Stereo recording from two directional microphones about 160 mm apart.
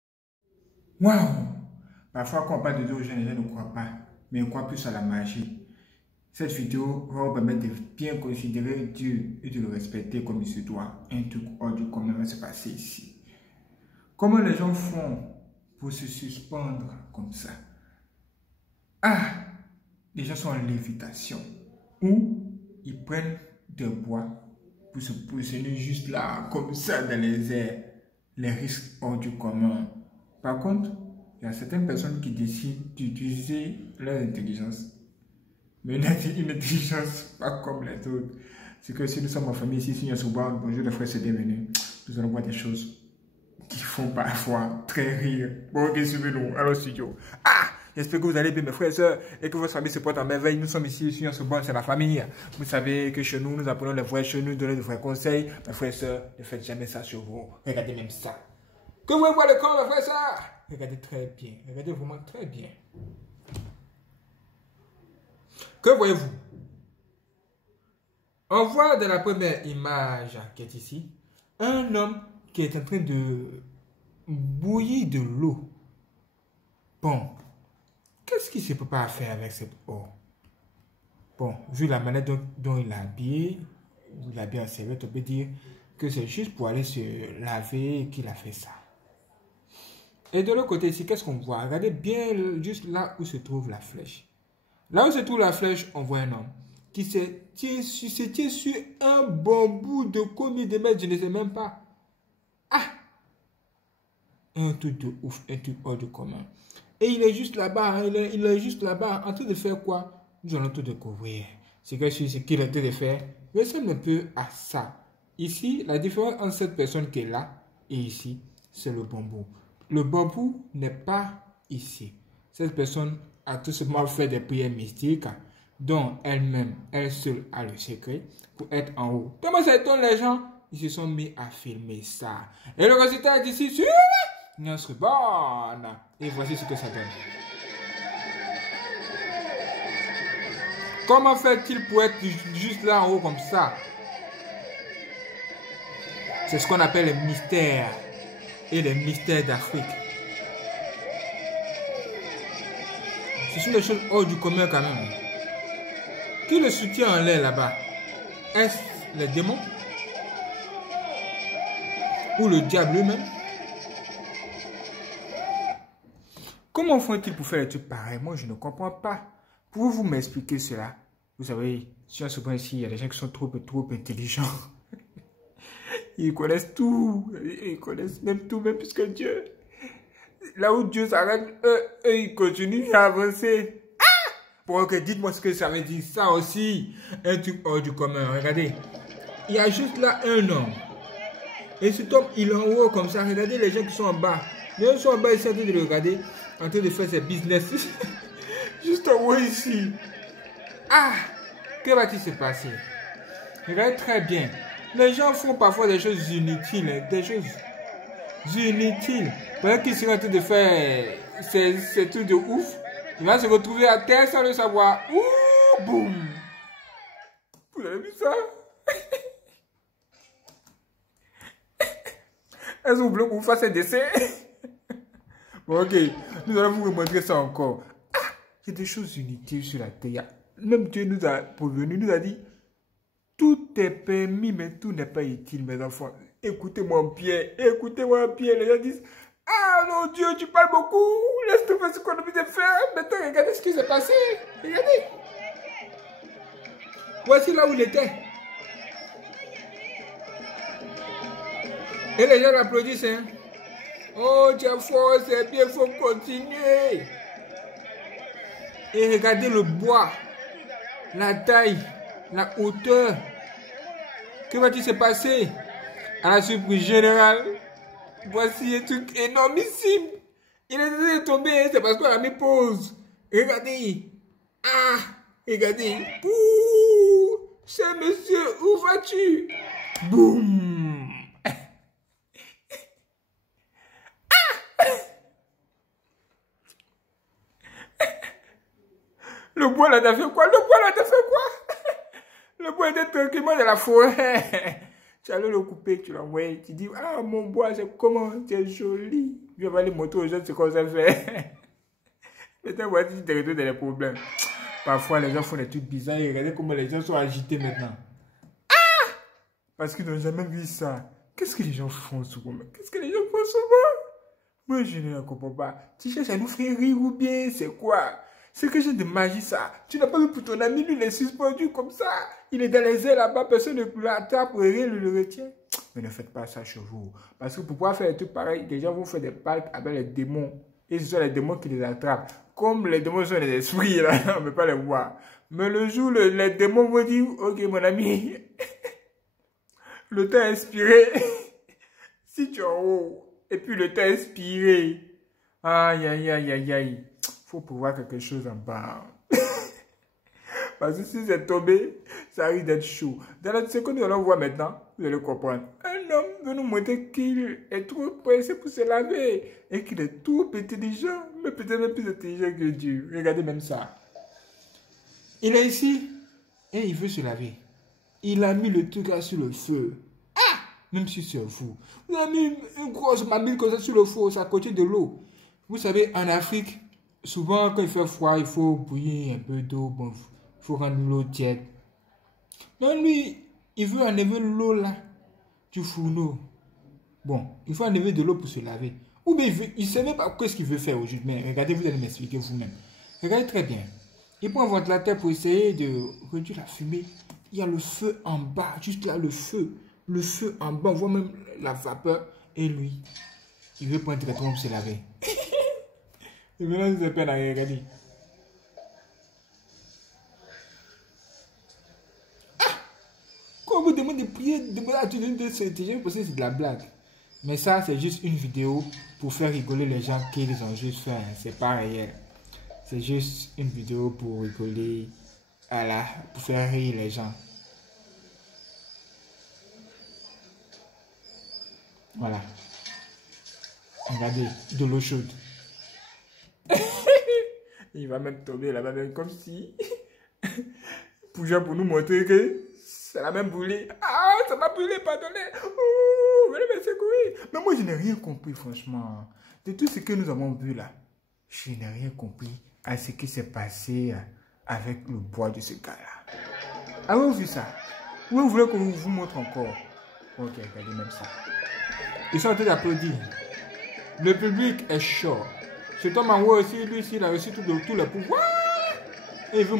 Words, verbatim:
Waouh! Parfois, quand on parle de dos, je ne crois pas, mais on croit plus à la magie. Cette vidéo va vous permettre de bien considérer Dieu et de le respecter comme il se doit. Un truc hors du commun va se passer ici. Comment les gens font pour se suspendre comme ça? Ah! Les gens sont en lévitation. Ou ils prennent des bois pour se positionner juste là, comme ça, dans les airs. Les risques hors du commun. Par contre, il y a certaines personnes qui décident d'utiliser leur intelligence. Mais une intelligence pas comme les autres. C'est que si nous sommes en famille ici, si nous sommes au bonjour les frères, c'est bienvenu. Nous allons voir des choses qui font parfois très rire. Bon, ok, suivez-nous. Allons au studio. Ah! J'espère que vous allez bien, mes frères et sœurs, et que votre famille se porte en merveille. Nous sommes ici, sur ce bon, c'est la famille. Vous savez que chez nous, nous apprenons les vrais chez nous, donnons de vrais conseils. Mes frères et sœurs, ne faites jamais ça sur vous. Regardez même ça. Que vous voyez voir le corps, mes frères et sœurs? Regardez très bien. Regardez vraiment très bien. Que voyez-vous? On voit dans la première image qui est ici, un homme qui est en train de bouillir de l'eau. Bon. Qu'est-ce qu'il se prépare à faire avec cette eau? Bon, vu la manière dont, dont il a habillé, il a bien servi, on peut dire que c'est juste pour aller se laver qu'il a fait ça. Et de l'autre côté ici, qu'est-ce qu'on voit? Regardez bien juste là où se trouve la flèche. Là où se trouve la flèche, on voit un homme qui se tient sur, se tient sur un bambou de combien de mètres, je ne sais même pas. Ah! Un truc de ouf, un truc hors de commun. Et il est juste là-bas, il est, il est juste là-bas, en train de faire quoi? Nous allons tout découvrir. C'est ce qu'il est en train de faire ressemble un peu à ça. Ici, la différence entre cette personne qui est là et ici, c'est le bambou. Le bambou n'est pas ici. Cette personne a tout simplement fait des prières mystiques dont elle-même, elle seule a le secret pour être en haut. Tellement ça étonne les gens, ils se sont mis à filmer ça. Et le résultat est ici sur notre borne. Et voici ce que ça donne. Comment fait-il pour être juste là en haut comme ça? C'est ce qu'on appelle les mystères et les mystères d'Afrique. Ce sont des choses hors du commun quand même. Qui le soutient en l'air là-bas? Est-ce les démons? Ou le diable lui-même? Comment font-ils pour faire des trucs pareils? Moi, je ne comprends pas. Pouvez-vous m'expliquer cela? Vous savez, si on se prend ici, il y a des gens qui sont trop, trop intelligents. Ils connaissent tout. Ils connaissent même tout, même plus que Dieu. Là où Dieu s'arrête, eux, eux, ils continuent à avancer. Ah! Bon, ok, dites-moi ce que ça veut dire. Ça aussi, un truc hors du commun. Regardez, il y a juste là un homme. Et cet homme, il est en haut comme ça. Regardez les gens qui sont en bas. Les gens qui sont en bas, ils sont en train de le regarder, en train de faire ses business. Juste en haut ici. Ah! Que va-t-il se passer? Regardez très bien. Les gens font parfois des choses inutiles. Des choses inutiles. Pendant qu'ils sont en train de faire ces, ces trucs de ouf, il va se retrouver à terre sans le savoir. Ouh! Boum! Vous avez vu ça? Est-ce que vous voulez qu'on fasse un dessin? Bon, ok. Nous allons vous montrer ça encore. Ah! Il y a des choses inutiles sur la terre. Même Dieu nous a prévenu, nous a dit tout est permis, mais tout n'est pas utile, mes enfants. Écoutez-moi bien, écoutez-moi bien. Les gens disent ah non, Dieu, tu parles beaucoup. Laisse-nous faire ce qu'on a envie de faire. Maintenant, regardez ce qui s'est passé. Regardez. Voici là où il était. Et les gens applaudissent. Hein? Oh, tu es fort, c'est bien, il faut continuer. Et regardez le bois, la taille, la hauteur. Que va-t-il se passer? À la surprise générale, voici un truc énormissime. Il est déjà tombé, c'est parce qu'on a mis pause. Regardez. Ah, regardez. Pouh, cher monsieur, où vas-tu? Boum. Ah. Le bois là, t'as fait quoi? Le bois là, t'as fait quoi? Le bois était tranquillement dans la forêt. Tu allais le couper, tu l'envoies. Tu dis, ah, mon bois, c'est comment? C'est joli. Je vais aller montrer aux gens ce qu'on sait faire. Maintenant, voici, tu te retrouves dans les problèmes. Parfois, les gens font des trucs bizarres. Et regardez comment les gens sont agités maintenant. Ah! Parce qu'ils n'ont jamais vu ça. Qu'est-ce que les gens font souvent? Qu'est-ce que les gens font souvent? Moi, je ne comprends pas. Tu cherches à nous faire rire ou bien c'est quoi? C'est que j'ai de magie, ça. Tu n'as pas vu pour ton ami, lui, il est suspendu comme ça. Il est dans les airs là-bas, personne ne l'attrape, rien ne le retient. Mais ne faites pas ça chez vous. Parce que pour pouvoir faire des trucs pareils, les gens vont faire des pactes avec les démons. Et ce sont les démons qui les attrapent. Comme les démons sont des esprits, là, on ne peut pas les voir. Mais le jour, le, les démons vont dire, ok, mon ami, le temps inspiré, si tu es en haut, et puis le temps inspiré, aïe, aïe, aïe, aïe, aïe. Il faut pouvoir quelque chose en bas. Parce que si c'est tombé, ça risque d'être chaud. Dans la seconde que nous allons voir maintenant, vous allez comprendre. Un homme veut nous montrer qu'il est trop pressé pour se laver. Et qu'il est tout intelligent, mais peut-être même plus intelligent que Dieu. Regardez même ça. Il est ici et il veut se laver. Il a mis le truc là sur le feu. Ah! Même si c'est vous. Vous avez mis une grosse mamie comme ça sur le feu, c'est à côté de l'eau. Vous savez, en Afrique, souvent, quand il fait froid, il faut bouillir un peu d'eau. Bon, il faut rendre l'eau tiède. Mais lui, il veut enlever l'eau là du fourneau. Bon, il faut enlever de l'eau pour se laver. Ou bien il ne sait même pas qu'est-ce qu'il veut faire aujourd'hui. Mais regardez, vous allez m'expliquer vous-même. Regardez très bien. Il prend un ventilateur pour essayer de réduire la fumée. Il y a le feu en bas, juste là, le feu. Le feu en bas, on voit même la vapeur. Et lui, il veut prendre un traitement pour se laver. Et maintenant, vous avez peine à regarder. Ah! Quand on vous demande de prier, de demander de s'intéresser, parce que c'est de la blague. Mais ça, c'est juste une vidéo pour faire rigoler les gens qu'ils ont juste fait. C'est pas réel. C'est juste une vidéo pour rigoler, à la, pour faire rire les gens. Voilà. Regardez, de l'eau chaude. Il va même tomber là-bas, même comme si... pour nous montrer que ça l'a même brûlé. Ah, ça m'a brûlé, pardonnez. Ouh, venez me secourir. Mais moi, je n'ai rien compris, franchement. De tout ce que nous avons vu là, je n'ai rien compris à ce qui s'est passé avec le bois de ce gars-là. Avez-vous vu ça? Ou vous voulez qu'on vous montre encore? Ok, regardez même ça. Ils sont en train d'applaudir. Le public est chaud. Cet homme en haut aussi, lui, il a reçu tous les pouvoirs. Et il veut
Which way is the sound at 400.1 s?
45° right (ahead or behind).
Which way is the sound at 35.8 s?
10° left (ahead or behind).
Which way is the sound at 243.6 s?
35° right (ahead or behind).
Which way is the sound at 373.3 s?
35° right (ahead or behind).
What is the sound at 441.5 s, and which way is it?
Speech, 10° left (ahead or behind).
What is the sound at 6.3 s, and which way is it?
Speech, 15° left (ahead or behind).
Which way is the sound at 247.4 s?
45° right (ahead or behind).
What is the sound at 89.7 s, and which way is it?
Speech, 40° right (ahead or behind).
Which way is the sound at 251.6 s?
45° right (ahead or behind).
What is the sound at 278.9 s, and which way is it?
A woman's voice, 40° right (ahead or behind).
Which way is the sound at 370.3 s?
45° right (ahead or behind).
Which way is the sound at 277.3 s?
45° right (ahead or behind).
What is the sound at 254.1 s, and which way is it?
Speech, 45° right (ahead or behind).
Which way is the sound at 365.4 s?
45° right (ahead or behind).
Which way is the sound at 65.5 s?
35° right (ahead or behind).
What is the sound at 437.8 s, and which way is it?
Speech, 15° left (ahead or behind).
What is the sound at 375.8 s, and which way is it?
Speech, 40° right (ahead or behind).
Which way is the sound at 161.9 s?
40° right (ahead or behind).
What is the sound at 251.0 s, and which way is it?
Music, 10° left (ahead or behind).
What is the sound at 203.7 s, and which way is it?
A man's voice, 45° right (ahead or behind).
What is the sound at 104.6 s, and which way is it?
Speech, 35° right (ahead or behind).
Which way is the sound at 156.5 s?
45° right (ahead or behind).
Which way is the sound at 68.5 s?
35° right (ahead or behind).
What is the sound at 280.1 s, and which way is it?
Wail, 40° right (ahead or behind).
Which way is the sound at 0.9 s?
10° left (ahead or behind).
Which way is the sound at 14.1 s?
10° left (ahead or behind).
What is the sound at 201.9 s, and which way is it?
A man's voice, 50° right (ahead or behind).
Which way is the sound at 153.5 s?
45° right (ahead or behind).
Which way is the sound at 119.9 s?
35° right (ahead or behind).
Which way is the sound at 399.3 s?
45° right (ahead or behind).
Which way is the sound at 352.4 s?
15° left (ahead or behind).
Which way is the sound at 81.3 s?
45° right (ahead or behind).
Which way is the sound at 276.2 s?
45° right (ahead or behind).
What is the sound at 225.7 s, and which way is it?
A man's voice, 25° left (ahead or behind).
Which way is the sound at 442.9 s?
15° left (ahead or behind).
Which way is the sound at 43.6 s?
15° left (ahead or behind).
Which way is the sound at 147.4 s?
40° right (ahead or behind).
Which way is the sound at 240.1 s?
Centre (ahead or behind).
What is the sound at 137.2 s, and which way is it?
Music, 90° left.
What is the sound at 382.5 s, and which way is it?
Speech, 35° right (ahead or behind).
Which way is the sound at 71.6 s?
40° right (ahead or behind).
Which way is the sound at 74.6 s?
40° right (ahead or behind).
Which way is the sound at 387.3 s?
35° right (ahead or behind).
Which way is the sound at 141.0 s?
40° right (ahead or behind).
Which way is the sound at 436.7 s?
40° right (ahead or behind).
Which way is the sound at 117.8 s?
40° right (ahead or behind).